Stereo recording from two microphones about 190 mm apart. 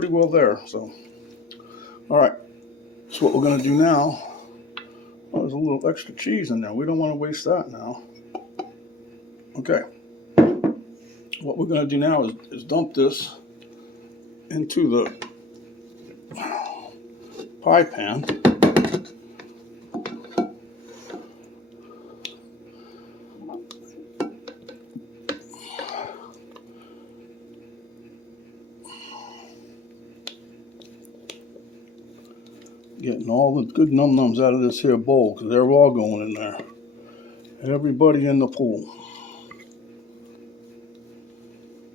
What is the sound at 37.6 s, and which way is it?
Speech, 40° left (ahead or behind).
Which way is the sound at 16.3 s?
40° left (ahead or behind).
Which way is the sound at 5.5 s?
45° left (ahead or behind).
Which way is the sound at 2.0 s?
45° left (ahead or behind).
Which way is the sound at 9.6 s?
45° left (ahead or behind).